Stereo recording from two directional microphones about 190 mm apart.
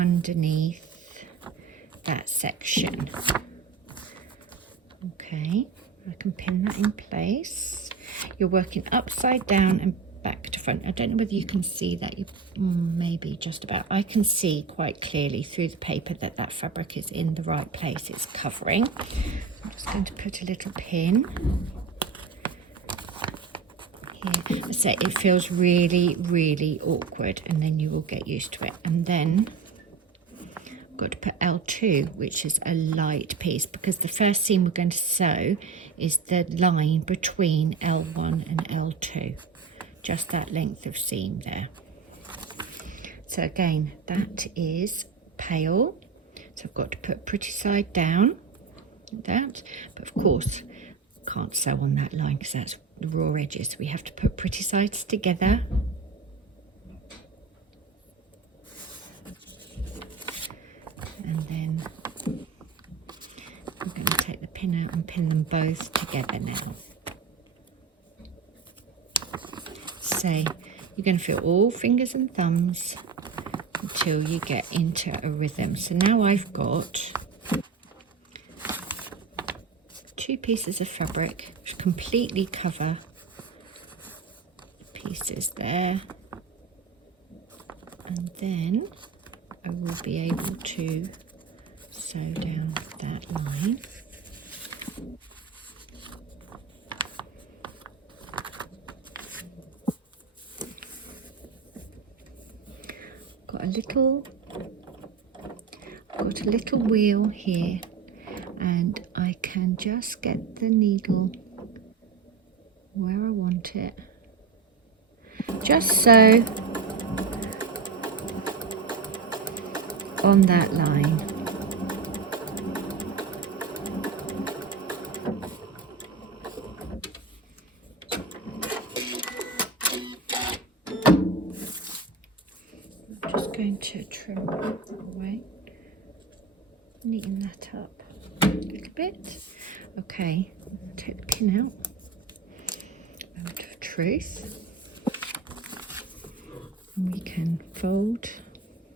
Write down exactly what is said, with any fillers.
underneath that section. Okay, I can pin that in place. You're working upside down and back to front. I don't know whether you can see that. You maybe just about. I can see quite clearly through the paper that that fabric is in the right place. It's covering. I'm just going to put a little pin here. I say it feels really, really awkward, and then you will get used to it. And then I've got to put L two, which is a light piece, because the first seam we're going to sew is the line between L one and L two. Just that length of seam there. So again, that is pale. So I've got to put pretty side down, like that. But of course, can't sew on that line because that's the raw edges. So we have to put pretty sides together. And then I'm going to take the pin out and pin them both together now. Say you're going to feel all fingers and thumbs until you get into a rhythm. So now I've got two pieces of fabric which completely cover the pieces there, and then I will be able to sew down that line. Got a little, got a little wheel here, and I can just get the needle where I want it, just so on that line. I'm just going to trim that away, neaten that up a little bit. Okay, take the pin out. Moment of truth. And we can fold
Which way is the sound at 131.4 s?
25° left (ahead or behind).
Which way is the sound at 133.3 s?
50° right (ahead or behind).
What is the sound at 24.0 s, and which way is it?
Speech, 25° right (ahead or behind).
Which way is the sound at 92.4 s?
35° right (ahead or behind).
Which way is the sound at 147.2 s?
45° right (ahead or behind).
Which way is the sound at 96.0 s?
25° right (ahead or behind).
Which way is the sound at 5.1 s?
40° right (ahead or behind).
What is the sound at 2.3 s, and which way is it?
Speech, 40° right (ahead or behind).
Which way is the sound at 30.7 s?
40° right (ahead or behind).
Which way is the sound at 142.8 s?
40° right (ahead or behind).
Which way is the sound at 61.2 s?
40° right (ahead or behind).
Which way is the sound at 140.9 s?
50° right (ahead or behind).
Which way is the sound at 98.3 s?
25° right (ahead or behind).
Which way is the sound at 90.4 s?
35° right (ahead or behind).